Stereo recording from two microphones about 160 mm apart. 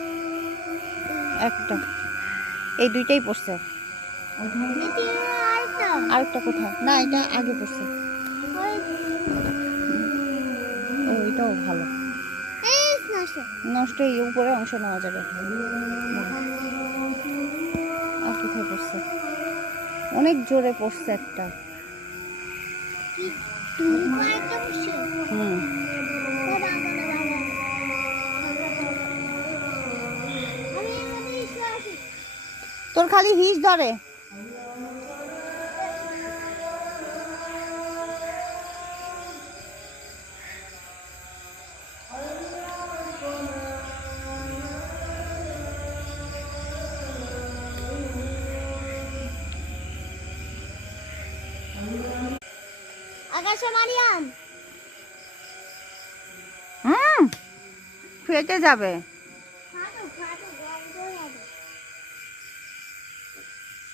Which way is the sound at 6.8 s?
60° right (ahead or behind).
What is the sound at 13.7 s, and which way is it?
Speech, 55° right (ahead or behind).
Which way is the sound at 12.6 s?
50° right (ahead or behind).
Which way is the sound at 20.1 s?
55° right (ahead or behind).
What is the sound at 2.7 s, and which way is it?
Speech, 45° right (ahead or behind).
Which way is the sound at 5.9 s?
35° right (ahead or behind).